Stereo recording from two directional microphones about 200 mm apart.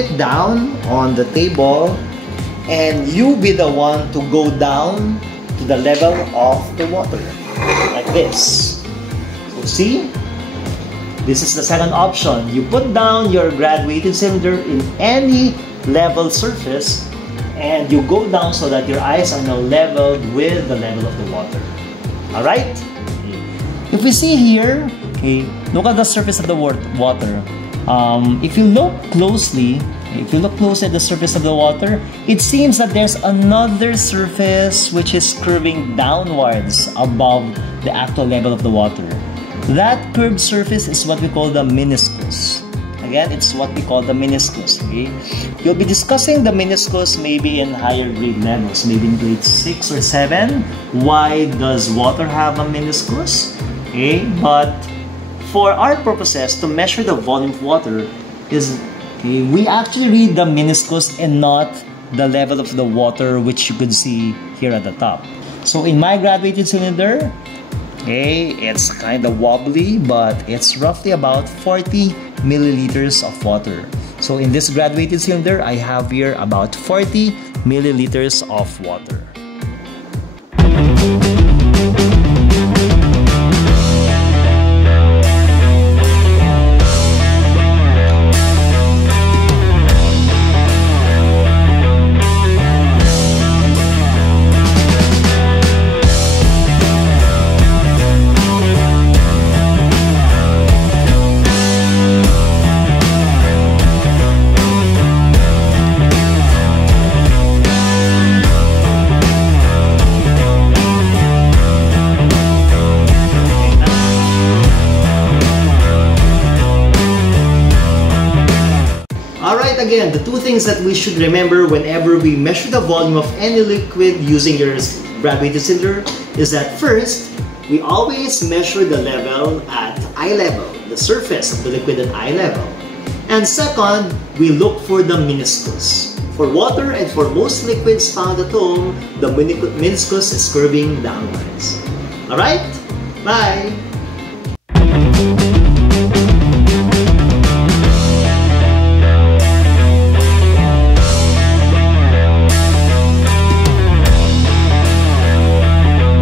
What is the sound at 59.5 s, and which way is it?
Speech, 20° left (ahead or behind).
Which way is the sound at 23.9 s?
25° left (ahead or behind).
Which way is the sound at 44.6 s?
45° left (ahead or behind).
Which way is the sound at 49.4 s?
10° left (ahead or behind).